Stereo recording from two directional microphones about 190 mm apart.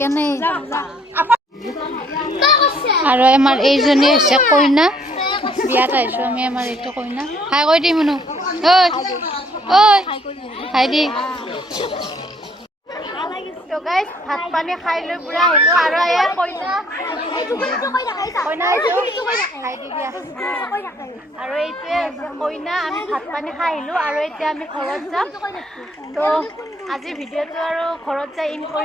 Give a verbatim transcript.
আৰু আমাৰ এইজনী হৈছে কইনা বিয়াত আহিছোঁ আমি আমাৰ এইটো কইনা হাই কৈ দিম মনো ঐ ঐ হাই দি তো গাইস ভাত পানী খাই লৈ পুৰা আহিলোঁ আৰু এই কইনা কইনা হাই দিবি আৰু এইটোৱে কইনা আমি ভাত পানী খাই আহিলোঁ আৰু এতিয়া আমি ঘৰত যাম তো আজি ভিডিঅ'টো আৰু ঘৰত যাই ইন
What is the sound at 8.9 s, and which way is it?
A woman's voice, 25° left (ahead or behind).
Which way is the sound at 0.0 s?
15° left (ahead or behind).